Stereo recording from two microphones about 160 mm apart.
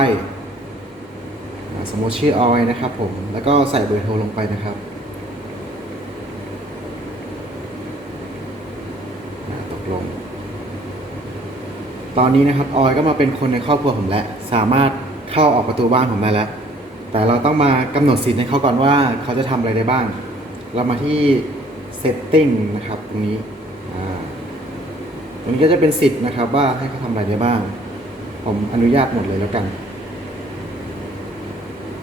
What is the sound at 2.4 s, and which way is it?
A man's voice, 35° right (ahead or behind).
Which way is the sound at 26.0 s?
35° right (ahead or behind).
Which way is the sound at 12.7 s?
35° right (ahead or behind).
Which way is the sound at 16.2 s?
35° right (ahead or behind).